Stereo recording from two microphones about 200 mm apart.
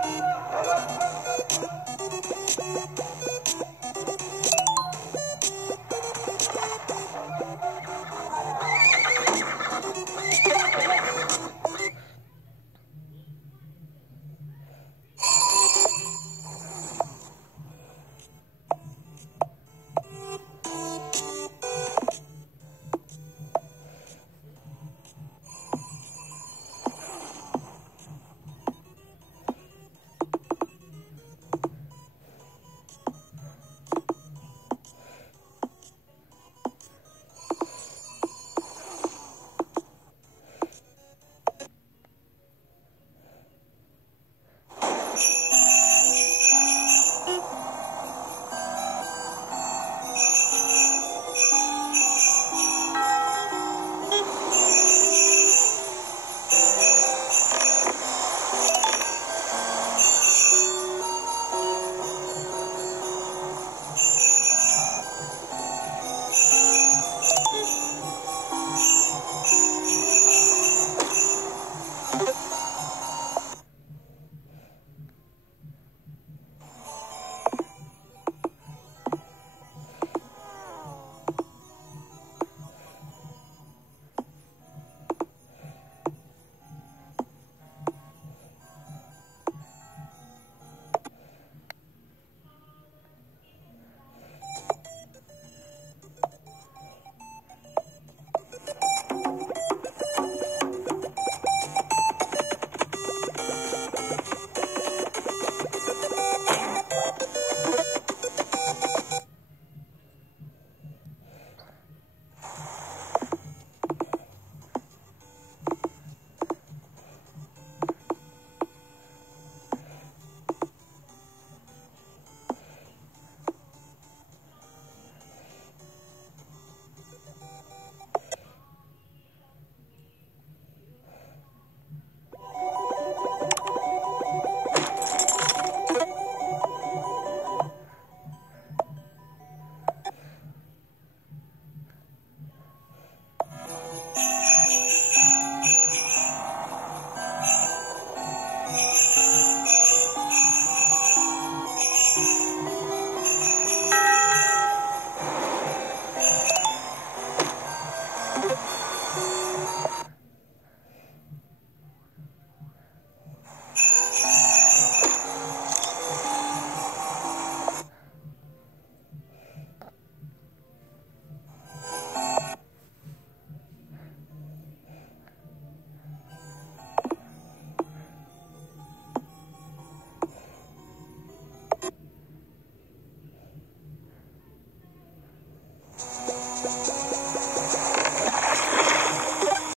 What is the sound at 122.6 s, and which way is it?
Music, 30° left (ahead or behind).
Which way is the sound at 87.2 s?
15° right (ahead or behind).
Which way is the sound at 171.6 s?
10° right (ahead or behind).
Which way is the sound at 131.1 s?
35° left (ahead or behind).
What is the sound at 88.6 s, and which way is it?
Music, 10° right (ahead or behind).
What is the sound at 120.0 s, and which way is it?
Music, 15° right (ahead or behind).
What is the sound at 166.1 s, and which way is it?
Music, 15° right (ahead or behind).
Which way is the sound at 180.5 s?
10° right (ahead or behind).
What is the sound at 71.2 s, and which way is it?
Music, 15° right (ahead or behind).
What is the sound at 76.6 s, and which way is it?
Music, 15° right (ahead or behind).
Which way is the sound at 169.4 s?
35° left (ahead or behind).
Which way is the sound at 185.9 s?
10° right (ahead or behind).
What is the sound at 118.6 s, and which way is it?
Hum, 10° right (ahead or behind).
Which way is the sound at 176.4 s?
10° right (ahead or behind).